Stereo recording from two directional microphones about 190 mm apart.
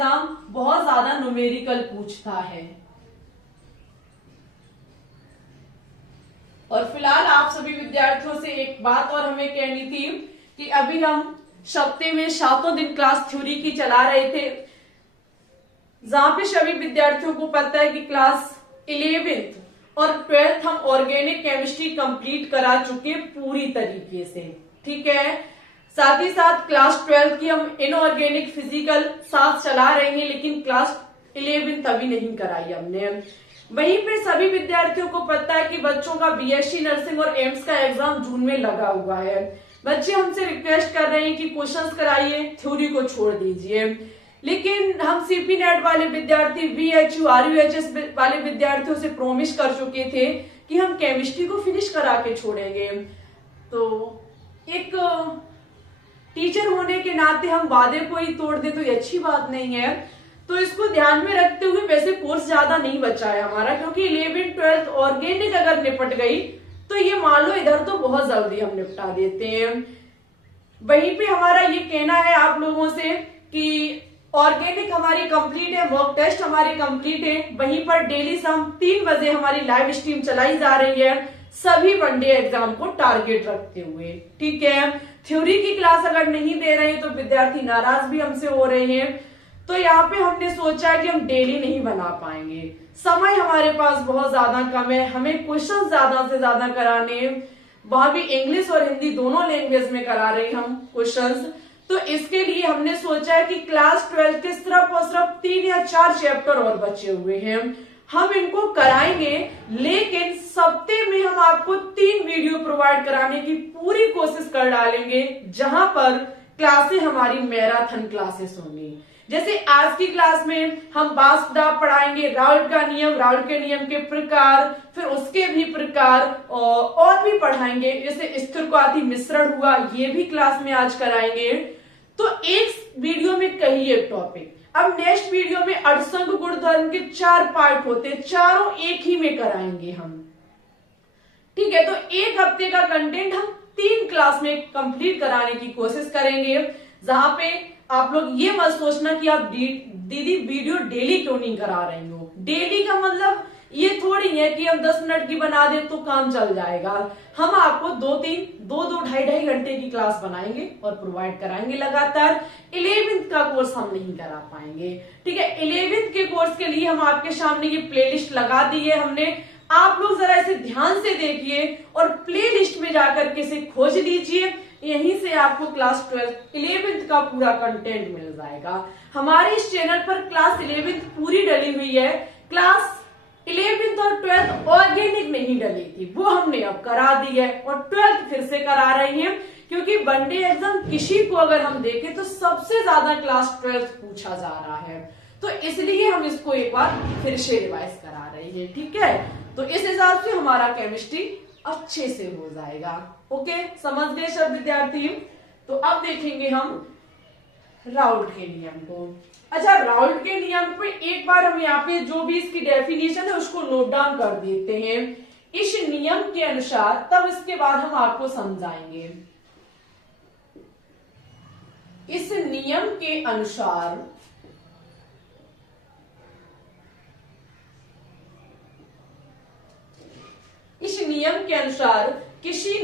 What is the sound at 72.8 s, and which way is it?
A woman's voice, 5° left (ahead or behind).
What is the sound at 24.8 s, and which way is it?
A woman's voice, 10° left (ahead or behind).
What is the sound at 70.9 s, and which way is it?
A woman's voice, 5° left (ahead or behind).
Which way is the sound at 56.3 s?
5° left (ahead or behind).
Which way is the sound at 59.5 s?
5° left (ahead or behind).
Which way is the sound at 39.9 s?
10° left (ahead or behind).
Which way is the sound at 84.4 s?
Centre (ahead or behind).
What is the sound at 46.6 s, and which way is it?
A woman's voice, centre (ahead or behind).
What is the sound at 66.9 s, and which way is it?
A woman's voice, centre (ahead or behind).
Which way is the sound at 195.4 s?
20° left (ahead or behind).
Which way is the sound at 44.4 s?
Centre (ahead or behind).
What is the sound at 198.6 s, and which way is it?
A woman's voice, 10° left (ahead or behind).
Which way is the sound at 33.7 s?
10° left (ahead or behind).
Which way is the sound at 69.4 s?
5° left (ahead or behind).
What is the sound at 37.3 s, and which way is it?
A woman's voice, 10° left (ahead or behind).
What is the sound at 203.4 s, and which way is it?
A woman's voice, 20° left (ahead or behind).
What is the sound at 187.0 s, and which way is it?
A woman's voice, 10° left (ahead or behind).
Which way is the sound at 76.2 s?
20° left (ahead or behind).